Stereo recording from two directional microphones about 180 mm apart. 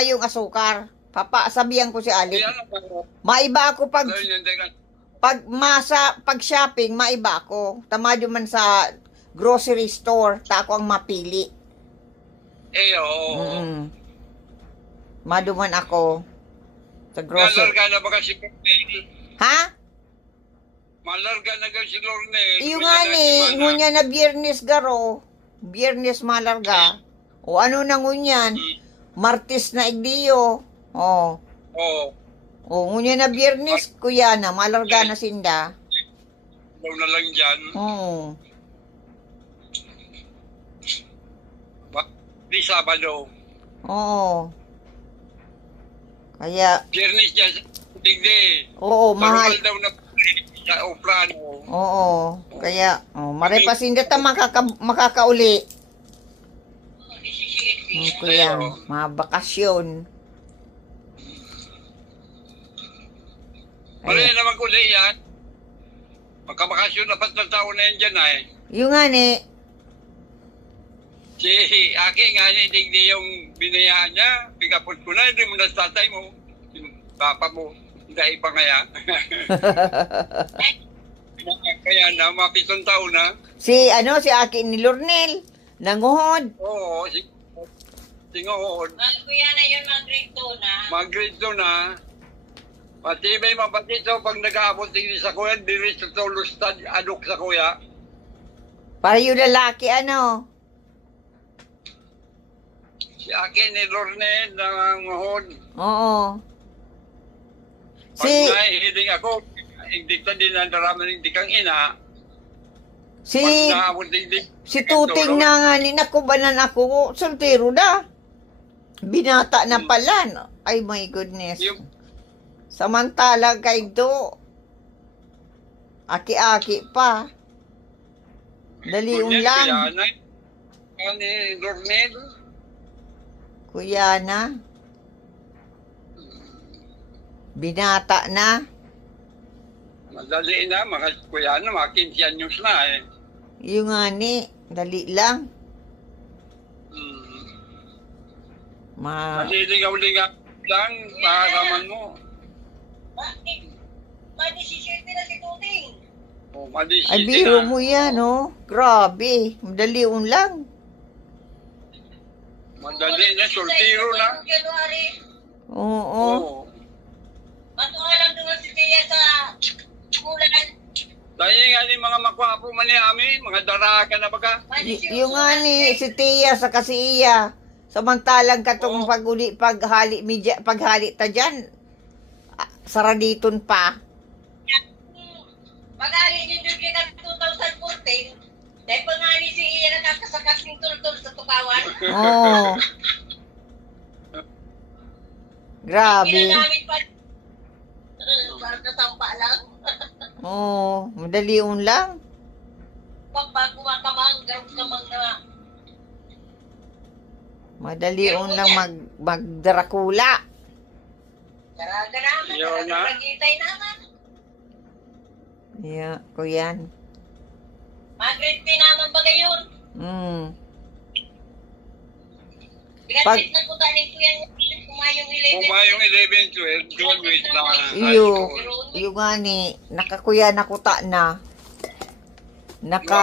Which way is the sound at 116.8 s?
10° right (ahead or behind).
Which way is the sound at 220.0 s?
10° right (ahead or behind).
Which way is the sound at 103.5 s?
5° right (ahead or behind).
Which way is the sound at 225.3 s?
5° right (ahead or behind).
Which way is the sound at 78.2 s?
5° right (ahead or behind).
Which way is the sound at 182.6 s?
5° right (ahead or behind).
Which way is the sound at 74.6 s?
Centre (ahead or behind).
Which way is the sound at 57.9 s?
5° right (ahead or behind).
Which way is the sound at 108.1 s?
5° right (ahead or behind).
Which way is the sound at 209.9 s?
5° right (ahead or behind).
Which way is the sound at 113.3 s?
10° right (ahead or behind).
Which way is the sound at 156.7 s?
5° right (ahead or behind).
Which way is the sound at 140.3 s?
5° right (ahead or behind).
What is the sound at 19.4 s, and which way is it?
Speech, 5° right (ahead or behind).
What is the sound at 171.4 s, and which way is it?
A man's voice, 10° right (ahead or behind).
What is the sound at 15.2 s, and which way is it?
A man's voice, 10° right (ahead or behind).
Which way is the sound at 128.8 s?
5° right (ahead or behind).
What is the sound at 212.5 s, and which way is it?
A man's voice, 10° right (ahead or behind).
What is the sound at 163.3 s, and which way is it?
A man's voice, 10° right (ahead or behind).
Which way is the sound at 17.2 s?
5° right (ahead or behind).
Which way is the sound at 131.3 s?
5° right (ahead or behind).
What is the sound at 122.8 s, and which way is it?
A woman's voice, 10° right (ahead or behind).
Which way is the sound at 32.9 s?
5° right (ahead or behind).